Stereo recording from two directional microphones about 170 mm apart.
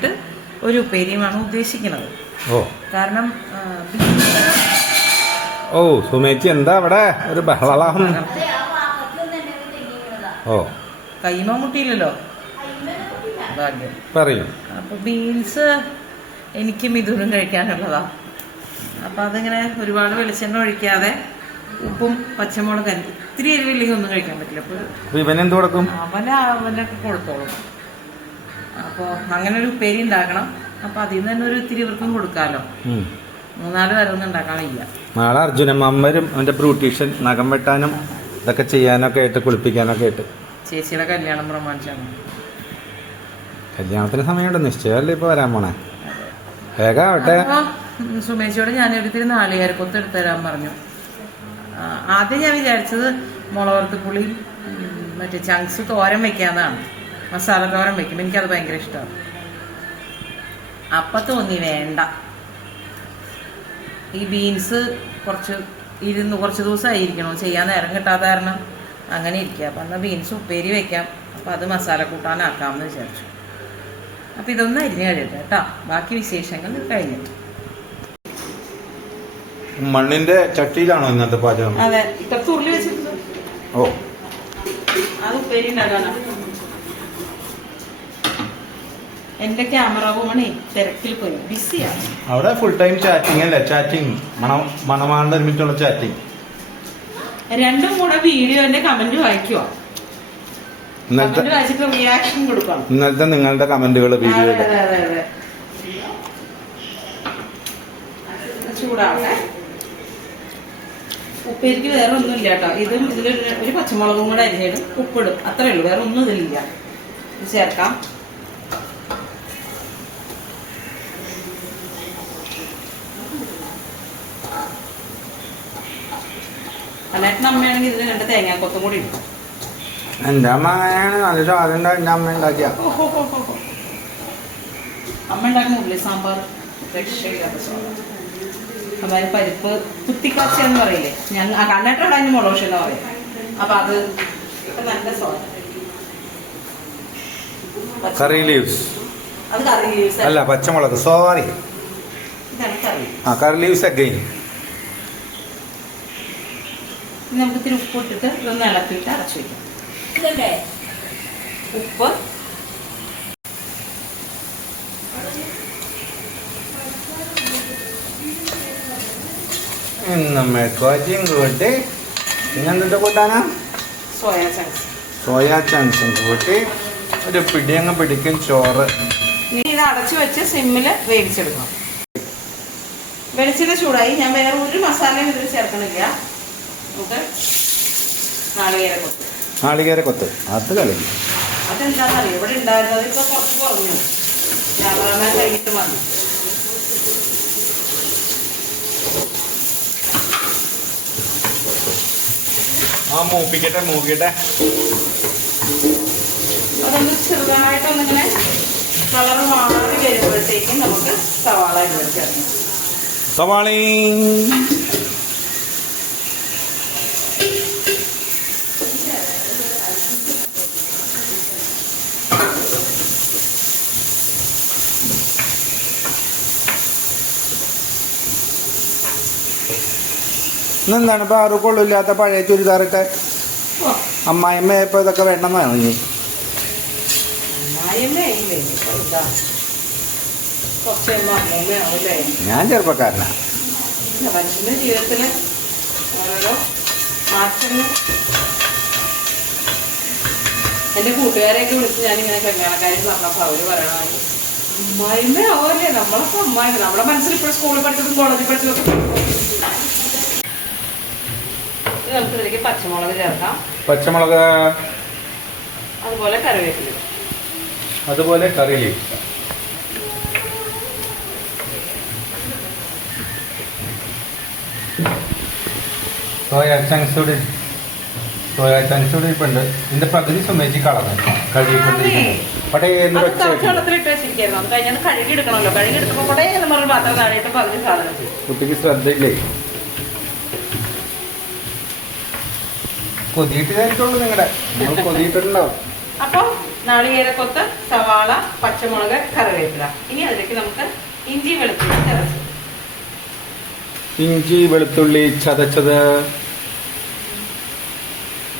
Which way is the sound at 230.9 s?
30° left (ahead or behind).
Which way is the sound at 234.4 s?
25° left (ahead or behind).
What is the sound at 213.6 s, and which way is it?
Speech, 35° left (ahead or behind).